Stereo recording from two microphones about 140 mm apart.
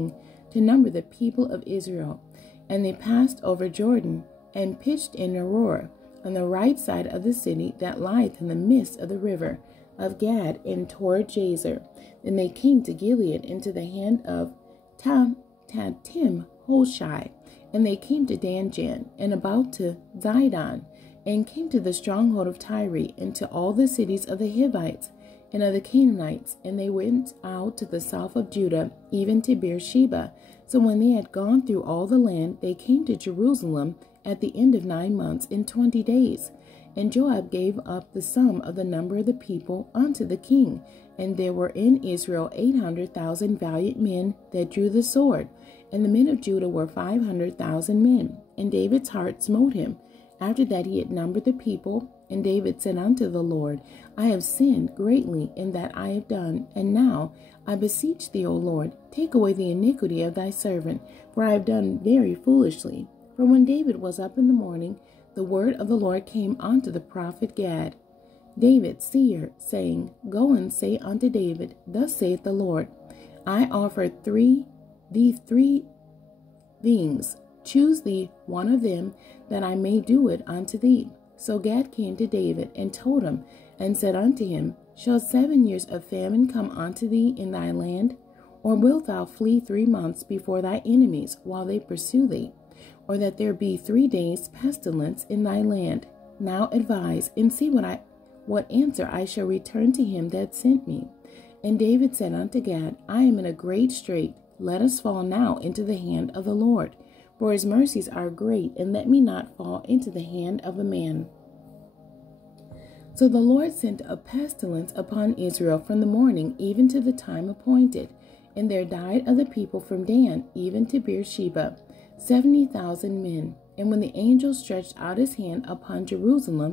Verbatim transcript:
to number the people of Israel. And they passed over Jordan, and pitched in Aroer, on the right side of the city that lieth in the midst of the river of Gad, and toward Jazer. Then they came to Gilead into the hand of Tatim Hoshai, and they came to Danjan, and about to Zidon, and came to the stronghold of Tyre, and to all the cities of the Hivites and of the Canaanites, and they went out to the south of Judah, even to Beersheba. So when they had gone through all the land, they came to Jerusalem at the end of nine months and twenty days. And Joab gave up the sum of the number of the people unto the king. And there were in Israel eight hundred thousand valiant men that drew the sword. And the men of Judah were five hundred thousand men. And David's heart smote him, after that he had numbered the people. And David said unto the Lord, I have sinned greatly in that I have done. And now I beseech thee, O Lord, take away the iniquity of thy servant, for I have done very foolishly. For when David was up in the morning, the word of the Lord came unto the prophet Gad, David seer, saying, Go and say unto David, Thus saith the Lord, I offer three thee three things. Choose thee one of them, that I may do it unto thee. So Gad came to David, and told him, and said unto him, Shall seven years of famine come unto thee in thy land? Or wilt thou flee three months before thy enemies, while they pursue thee? Or that there be three days pestilence in thy land? Now advise, and see what I what answer I shall return to him that sent me. And David said unto Gad, I am in a great strait. Let us fall now into the hand of the Lord, for his mercies are great, and let me not fall into the hand of a man. So the Lord sent a pestilence upon Israel from the morning even to the time appointed, and there died of the people from Dan even to Beersheba seventy thousand men. And when the angel stretched out his hand upon Jerusalem,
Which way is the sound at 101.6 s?
20° left (ahead or behind).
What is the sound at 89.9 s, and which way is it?
Speech, 35° left (ahead or behind).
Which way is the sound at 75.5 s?
15° right (ahead or behind).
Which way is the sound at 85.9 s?
25° left (ahead or behind).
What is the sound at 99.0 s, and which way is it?
Speech, 20° left (ahead or behind).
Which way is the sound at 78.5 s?
20° left (ahead or behind).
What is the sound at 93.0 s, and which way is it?
Speech, 25° left (ahead or behind).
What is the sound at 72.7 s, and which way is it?
Speech, 20° left (ahead or behind).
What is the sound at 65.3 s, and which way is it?
Speech, 25° left (ahead or behind).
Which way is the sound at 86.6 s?
30° left (ahead or behind).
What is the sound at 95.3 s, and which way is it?
Speech, 20° left (ahead or behind).